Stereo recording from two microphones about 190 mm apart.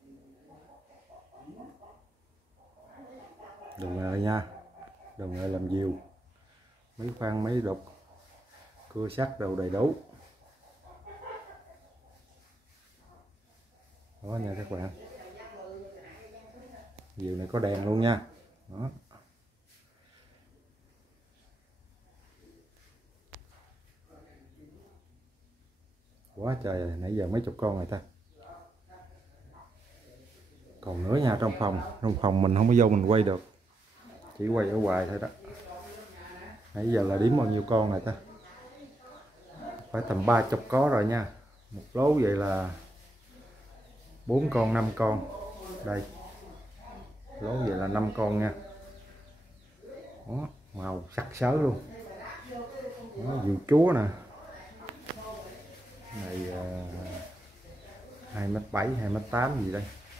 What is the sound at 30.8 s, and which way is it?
Speech, 20° right (ahead or behind).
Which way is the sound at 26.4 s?
15° right (ahead or behind).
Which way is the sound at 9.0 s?
30° right (ahead or behind).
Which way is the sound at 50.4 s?
10° right (ahead or behind).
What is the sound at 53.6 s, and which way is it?
Speech, 10° right (ahead or behind).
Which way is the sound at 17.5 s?
20° right (ahead or behind).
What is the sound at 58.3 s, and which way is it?
Speech, 15° right (ahead or behind).